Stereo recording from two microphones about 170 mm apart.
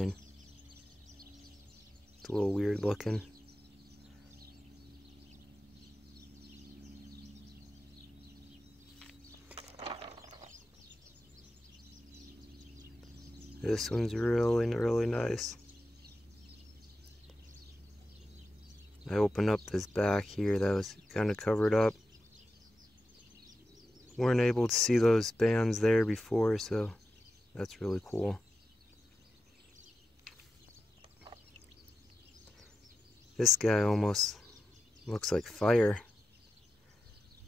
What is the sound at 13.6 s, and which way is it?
Speech, centre (ahead or behind).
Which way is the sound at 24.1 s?
Centre (ahead or behind).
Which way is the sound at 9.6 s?
35° right (ahead or behind).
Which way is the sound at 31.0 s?
35° right (ahead or behind).